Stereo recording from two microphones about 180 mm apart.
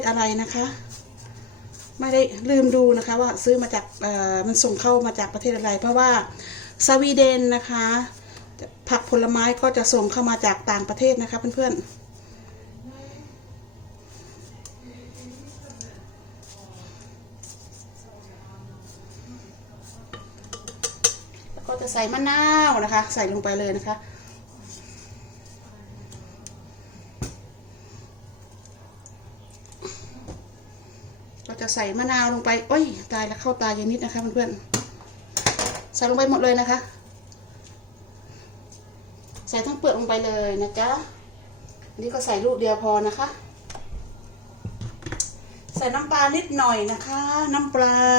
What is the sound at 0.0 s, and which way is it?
Speech, 60° left (ahead or behind).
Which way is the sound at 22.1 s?
45° left (ahead or behind).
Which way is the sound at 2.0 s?
65° left (ahead or behind).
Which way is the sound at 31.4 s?
60° left (ahead or behind).